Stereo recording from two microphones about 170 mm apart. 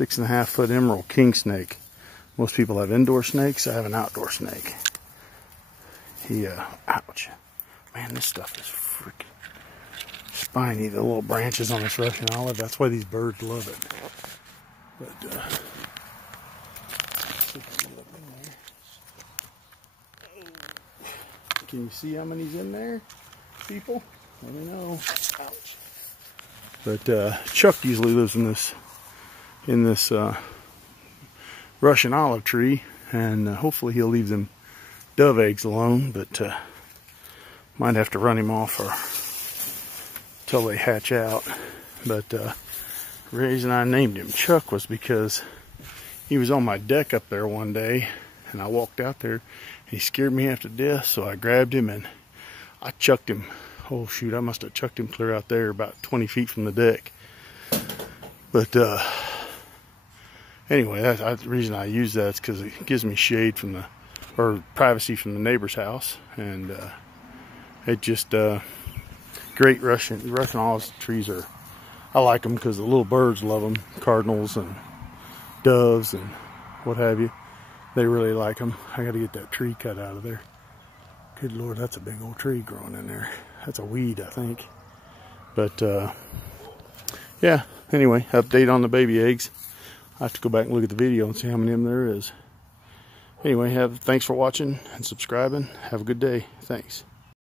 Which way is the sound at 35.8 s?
10° right (ahead or behind).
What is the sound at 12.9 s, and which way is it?
Speech, 15° left (ahead or behind).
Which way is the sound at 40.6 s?
10° right (ahead or behind).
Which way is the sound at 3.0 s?
Centre (ahead or behind).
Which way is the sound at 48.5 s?
25° left (ahead or behind).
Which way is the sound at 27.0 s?
20° right (ahead or behind).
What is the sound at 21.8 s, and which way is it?
Speech, 50° left (ahead or behind).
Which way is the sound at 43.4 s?
Centre (ahead or behind).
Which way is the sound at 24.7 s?
50° left (ahead or behind).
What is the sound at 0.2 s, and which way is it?
Speech, 10° left (ahead or behind).